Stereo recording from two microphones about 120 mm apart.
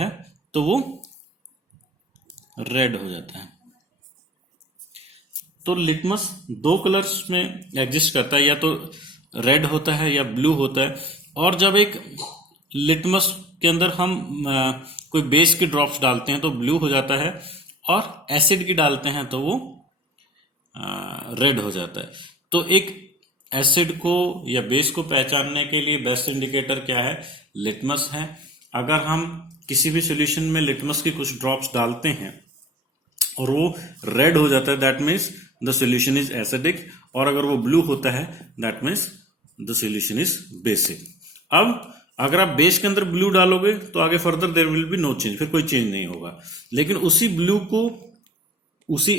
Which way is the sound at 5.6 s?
45° right (ahead or behind).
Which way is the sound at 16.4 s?
45° right (ahead or behind).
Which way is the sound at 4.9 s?
60° right (ahead or behind).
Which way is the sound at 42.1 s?
30° right (ahead or behind).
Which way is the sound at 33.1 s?
25° right (ahead or behind).